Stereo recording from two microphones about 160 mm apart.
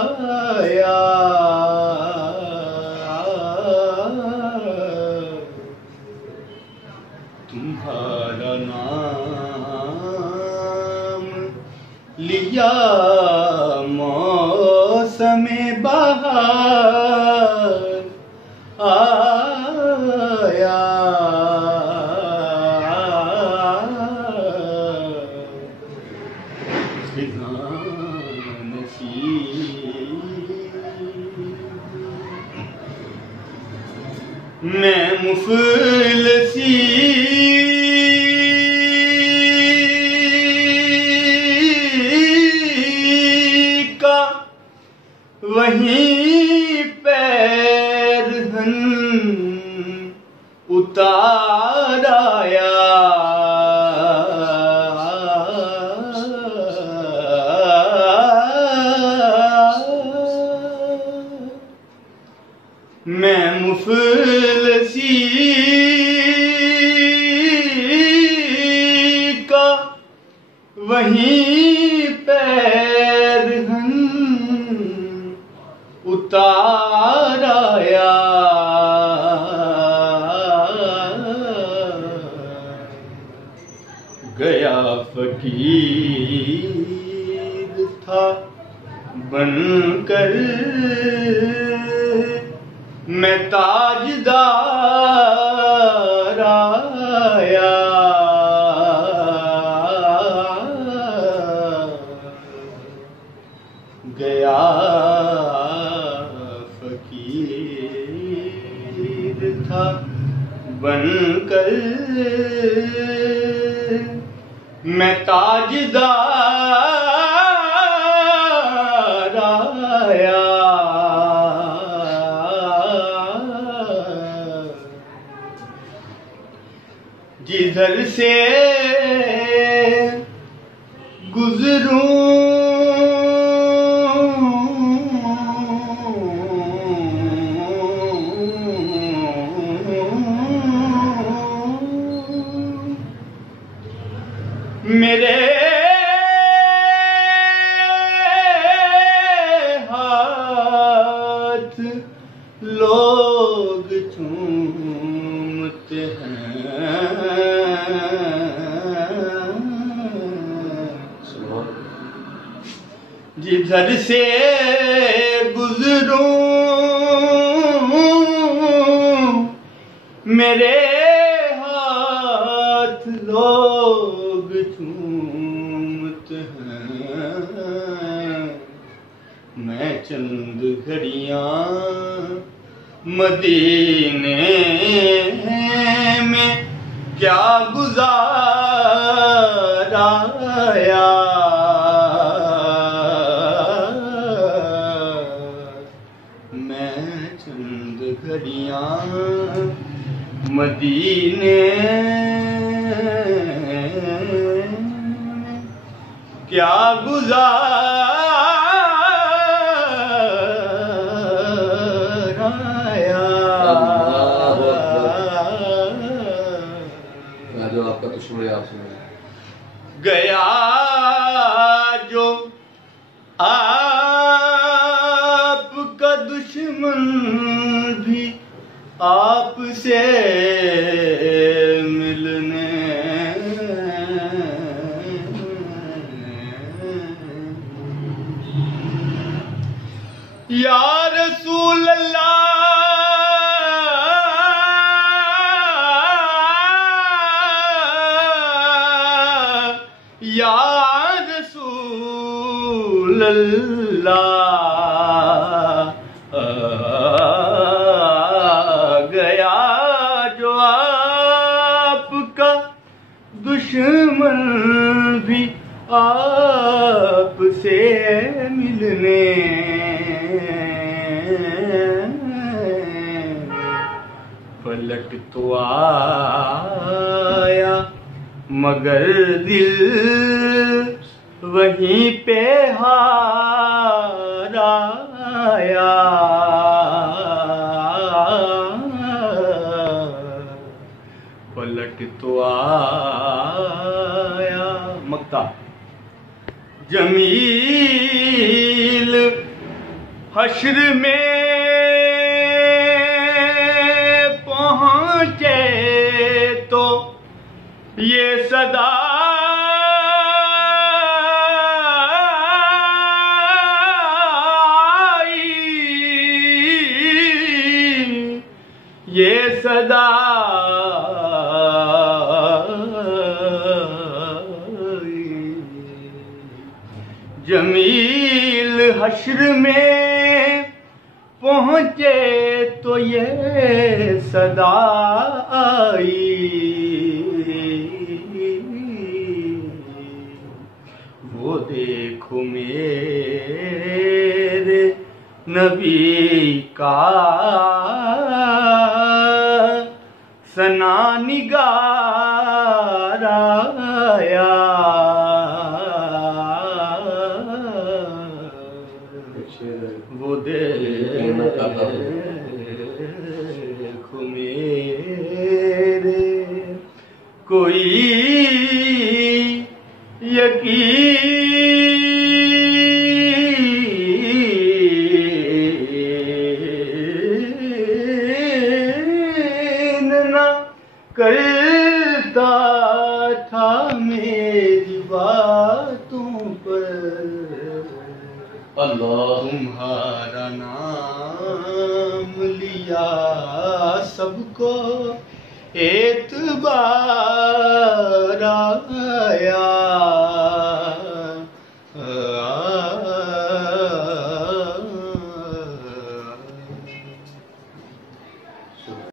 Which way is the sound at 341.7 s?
10° right (ahead or behind).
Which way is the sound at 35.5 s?
Centre (ahead or behind).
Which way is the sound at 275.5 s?
15° right (ahead or behind).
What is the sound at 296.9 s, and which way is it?
Music, 15° right (ahead or behind).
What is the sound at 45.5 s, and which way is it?
Mantra, centre (ahead or behind).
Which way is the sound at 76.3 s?
10° right (ahead or behind).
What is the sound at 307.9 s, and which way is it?
Music, 10° right (ahead or behind).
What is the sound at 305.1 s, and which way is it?
Male singing, 10° right (ahead or behind).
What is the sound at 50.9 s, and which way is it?
Mantra, centre (ahead or behind).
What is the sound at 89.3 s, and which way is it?
Mantra, 10° right (ahead or behind).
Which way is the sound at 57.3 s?
Centre (ahead or behind).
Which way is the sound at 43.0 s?
Centre (ahead or behind).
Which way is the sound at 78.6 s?
10° right (ahead or behind).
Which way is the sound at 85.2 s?
5° right (ahead or behind).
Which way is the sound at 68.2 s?
5° right (ahead or behind).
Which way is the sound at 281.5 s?
10° right (ahead or behind).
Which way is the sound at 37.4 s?
Centre (ahead or behind).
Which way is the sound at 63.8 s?
Centre (ahead or behind).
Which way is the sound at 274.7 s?
10° right (ahead or behind).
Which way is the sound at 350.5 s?
10° right (ahead or behind).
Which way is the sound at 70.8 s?
5° right (ahead or behind).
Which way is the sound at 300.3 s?
5° right (ahead or behind).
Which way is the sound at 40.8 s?
Centre (ahead or behind).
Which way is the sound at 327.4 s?
10° right (ahead or behind).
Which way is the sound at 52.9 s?
Centre (ahead or behind).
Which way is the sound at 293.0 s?
10° right (ahead or behind).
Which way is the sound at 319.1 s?
10° right (ahead or behind).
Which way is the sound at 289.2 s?
10° right (ahead or behind).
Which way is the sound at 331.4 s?
10° right (ahead or behind).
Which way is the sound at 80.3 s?
10° right (ahead or behind).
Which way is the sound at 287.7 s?
10° right (ahead or behind).